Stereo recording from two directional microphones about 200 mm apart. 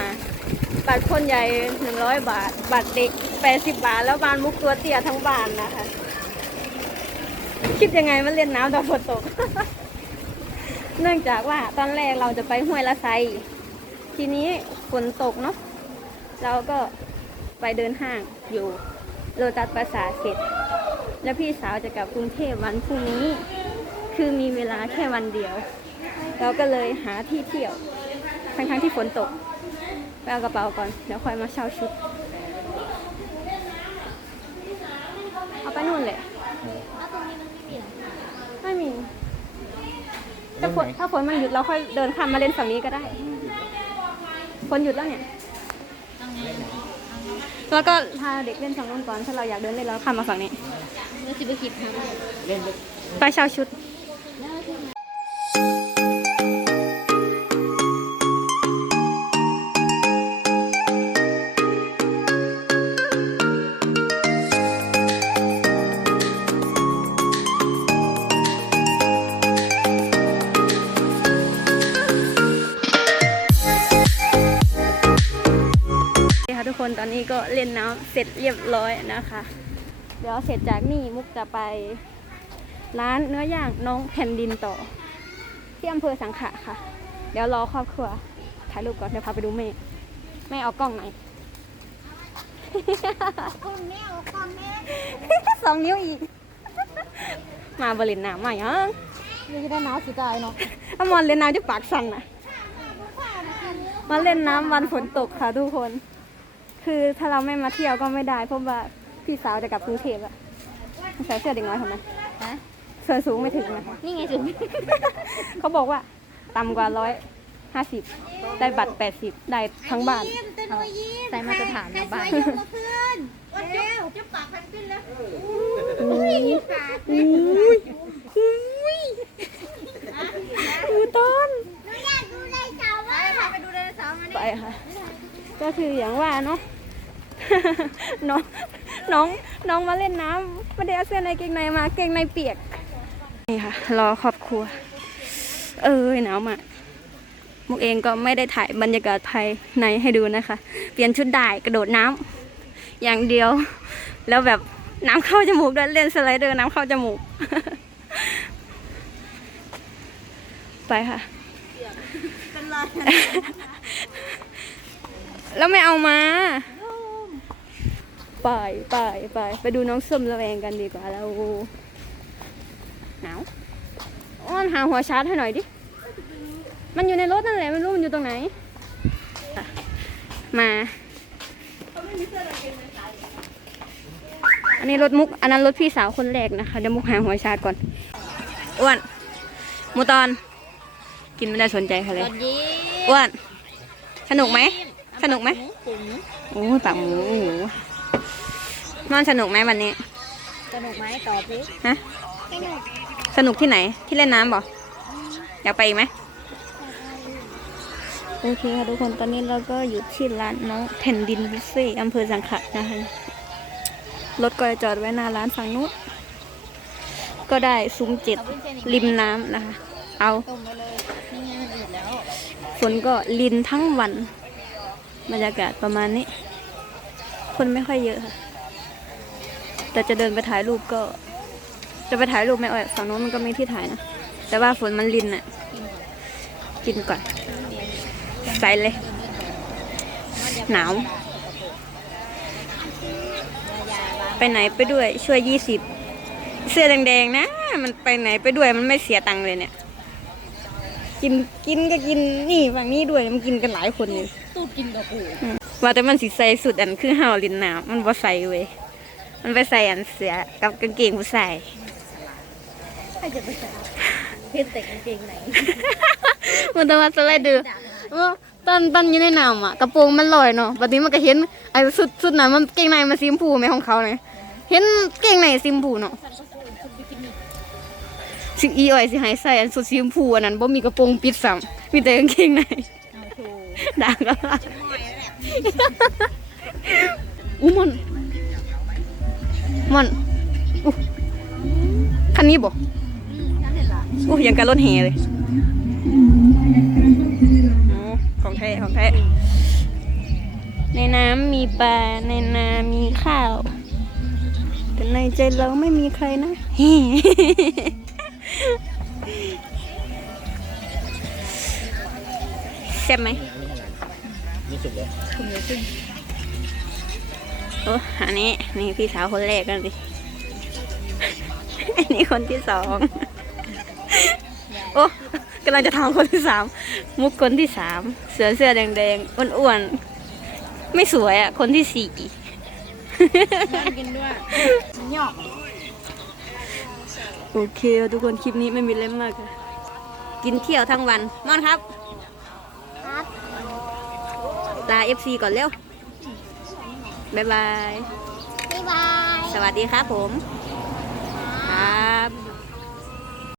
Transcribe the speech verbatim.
บัตรคนใหญ่หนึ่งร้อยบาทบัตรเด็กแปดสิบบาทแล้วบ้านมุกตัวเตี้ยทั้งบ้านนะคะคิดยังไงมาเล่นน้ำตอนฝนตก เนื่องจากว่าตอนแรกเราจะไปห้วยละไซทีนี้ฝนตกเนาะเราก็ไปเดินห้างอยู่โลตัสปราสาทเสร็จแล้วพี่สาวจะกลับกรุงเทพวันพรุ่งนี้คือมีเวลาแค่วันเดียวเราก็เลยหาที่เที่ยวทั้งทั้งที่ฝนตกไปเอากระเป๋าก่อนเดี๋ยวค่อยมาเช่าชุดเอาไปนู่นเลยไม่มีถ้าฝนถ้าฝนมันหยุดเราค่อยเดินข้ามมาเล่นฝั่งนี้ก็ได้ฝนหยุดแล้วเนี่ยแล้วก็พาเด็กเล่นฝั่งนู้นก่อนถ้าเราอยากเดินเล่นเราข้ามมาฝั่งนี้แล้วสิไปคิดครับไปเช่าชุดทุกคนตอนนี้ก็เล่นน้ำเสร็จเรียบร้อยนะคะเดี๋ยวเสร็จจากนี่มุกจะไปร้านเนื้อย่างน้องแผ่นดินต่อที่อำเภอสังขะค่ะเดี๋ยวรอครอบครัวถ่ายรูปก่อนเดี๋ยวพาไปดูแม่แม่เอากล้องไหนกล้องแม่เอากล้องแม่สองนิ้วอีกมาบริเวณน้ำมาอย่างนี่จะได้น้ำสีกายเนาะถ้ามอนเล่นน้ำจะปากสั่นนะมาเล่นน้ำวันฝนตกค่ะทุกคนคือถ้าเราไม่มาเที่ยวก็ไม่ได้เพราะว่าพี่สาวจะกลับกรุงเทพอะใส่เสื้อเด็กน้อยทำไมฮะส่วนสูงไม่ถึงนะคะนี่ไงสูง เขาบอกว่าต่ำกว่าร้อยห้าสิบได้บัตรแปดสิบได้ทั้งบ้านใส่มาตรฐานทั้งบ้านเร็วจะปากมันขึ้นแล้วดูต้นไปค่ะก็คืออย่างว่าเนาะน้องน้องน้องมาเล่นน้ำไม่ได้เอาเสื้อในเกงในมาเกงในเปียกนี่ค่ะรอครอบครัวเออหนาวมากมุกเองก็ไม่ได้ถ่ายบรรยากาศภายในให้ดูนะคะเปลี่ยนชุดได้กระโดดน้ำอย่างเดียวแล้วแบบน้ำเข้าจมูกด้วยเล่นสไลเดอร์น้ำเข้าจมูกไปค่ะแล้วไม่เอามาไปไปไปไปดูน้องส้มระแวงกันดีกว่าแล้วหนาวอ้อนหาหัวชาร์จให้หน่อยดิมันอยู่ในรถนั่นแหละไม่รู้มันอยู่ตรงไหนมาอันนี้รถมุกอันนั้นรถพี่สาวคนแรกนะคะเดี๋ยวมุกหาหัวชาร์จก่อนอ้วนมูตอน กินไม่ได้สนใจใครเลยอ้วนสนุกไหมสนุกไหมโอ้ปากหมูนอนสนุกไหมวันนี้สนุกไหมตอบดิฮะสนุกสนุกที่ไหนที่เล่นน้ำบ่อยากไปอีกไหมโอเคค่ะทุกคนตอนนี้เราก็อยู่ที่ร้านน้องแผ่นดินบุฟเฟ่อำเภอสังขะนะคะรถก็จอดไว้หน้าร้านฝั่งนู้นก็ได้ซุ้มเจ็ดริมน้ำนะคะเอาฝนก็ลินทั้งวันบรรยากาศประมาณนี้คนไม่ค่อยเยอะค่ะแต่จะเดินไปถ่ายรูปก็จะไปถ่ายรูปไม่อ่อยฝั่งโน้นมันก็มีที่ถ่ายนะแต่ว่าฝนมันลินอ่ะกินก่อนใส่เลยหนาวไปไหนไปด้วยช่วยยี่สิบเสื้อแดงๆนะมันไปไหนไปด้วยมันไม่เสียตังค์เลยเนี่ยกินกินก็กินนี่ฝั่งนี้ด้วยมันกินกันหลายคนเลยตู้กินกับกูว่าแต่มันสีใส่สุดอันคือห่าวลินหนาวมันบ่ใส่เว้ยมันไปใส่อันเสียกับกางเกงผู้ใส่ใครจะไปใส่เพื่อนแต่กางเกงไหนมันต้องมาสไลด์ดูตอนตอนอยู่ในน้ำอ่ะกระโปรงมันลอยเนาะบัดนี้มันก็เห็นไอ้สุดสุดนั้นมันเกงในมันสีชมพูไหมของเขาเนี่ยเห็นเกงในสีชมพูเนาะสิอีอ้อยสิหายใส่อันสุดสีชมพูอันนั้นบ่มีกระโปรงปิดซ้ำมีแต่กางเกงในด่างก็อู้มันมันอู้คันนี้บ่อู้ยังกับรถแห่เลยของแท้ของแท้ในน้ำมีปลาในนามีข้าวแต่ในใจเราไม่มีใครนะแซ่บไหมนี่สุดเลยโอ้อันนี้นี่พี่สาวคนแรกกันดิอันนี้คนที่สองโอ้กำลังจะทำคนที่สามมุกคนที่สามเสือเสื้อแดงๆอ้วนๆไม่สวยอ่ะคนที่สี่กินด้วยหยอกโอเคทุกคนคลิปนี้ไม่มีเล่มมากกินเที่ยวทั้งวันนอนครับครับลา เอฟ ซี ก่อนเร็วบ๊ายบายบ๊ายบายสวัสดีครับผมครับ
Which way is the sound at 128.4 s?
55° left (ahead or behind).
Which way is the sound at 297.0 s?
50° left (ahead or behind).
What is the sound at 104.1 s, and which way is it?
Speech, 10° left (ahead or behind).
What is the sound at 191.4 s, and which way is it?
Speech, 10° left (ahead or behind).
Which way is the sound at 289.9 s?
20° left (ahead or behind).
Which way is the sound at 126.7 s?
50° left (ahead or behind).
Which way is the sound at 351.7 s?
35° right (ahead or behind).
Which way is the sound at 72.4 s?
Centre (ahead or behind).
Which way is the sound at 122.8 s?
45° right (ahead or behind).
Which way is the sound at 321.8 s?
10° left (ahead or behind).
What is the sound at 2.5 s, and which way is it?
Speech, 15° left (ahead or behind).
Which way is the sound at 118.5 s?
5° left (ahead or behind).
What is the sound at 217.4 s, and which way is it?
A woman's voice, centre (ahead or behind).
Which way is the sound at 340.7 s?
35° right (ahead or behind).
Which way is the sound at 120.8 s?
50° right (ahead or behind).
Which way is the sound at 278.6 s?
10° right (ahead or behind).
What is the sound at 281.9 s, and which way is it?
A woman's voice, centre (ahead or behind).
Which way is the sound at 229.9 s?
5° left (ahead or behind).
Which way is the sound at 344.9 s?
35° right (ahead or behind).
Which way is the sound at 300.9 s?
15° left (ahead or behind).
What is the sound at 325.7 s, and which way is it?
Speech, 15° left (ahead or behind).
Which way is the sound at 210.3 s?
5° left (ahead or behind).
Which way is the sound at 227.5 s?
5° right (ahead or behind).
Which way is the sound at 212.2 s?
5° right (ahead or behind).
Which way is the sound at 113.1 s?
10° left (ahead or behind).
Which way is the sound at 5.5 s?
40° left (ahead or behind).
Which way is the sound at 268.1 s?
25° left (ahead or behind).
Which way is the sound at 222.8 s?
20° left (ahead or behind).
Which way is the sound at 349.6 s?
35° right (ahead or behind).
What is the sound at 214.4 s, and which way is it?
Speech, 15° left (ahead or behind).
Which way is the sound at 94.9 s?
5° left (ahead or behind).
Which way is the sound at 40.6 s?
5° right (ahead or behind).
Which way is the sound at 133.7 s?
40° left (ahead or behind).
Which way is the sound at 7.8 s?
5° left (ahead or behind).